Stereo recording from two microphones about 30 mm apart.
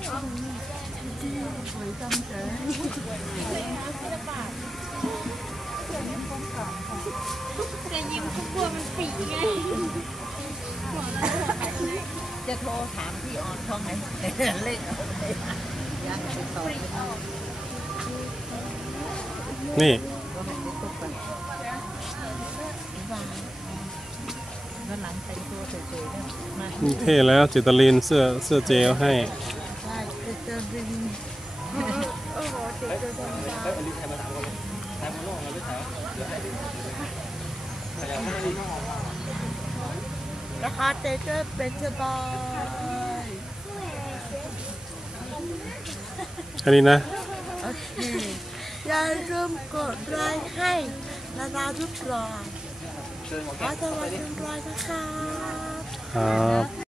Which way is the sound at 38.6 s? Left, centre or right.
Centre.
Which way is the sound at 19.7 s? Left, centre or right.
Centre.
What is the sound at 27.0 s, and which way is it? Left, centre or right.
Speech, centre.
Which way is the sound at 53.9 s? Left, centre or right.
Centre.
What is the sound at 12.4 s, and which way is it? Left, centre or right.
Speech, left.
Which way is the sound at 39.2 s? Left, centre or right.
Centre.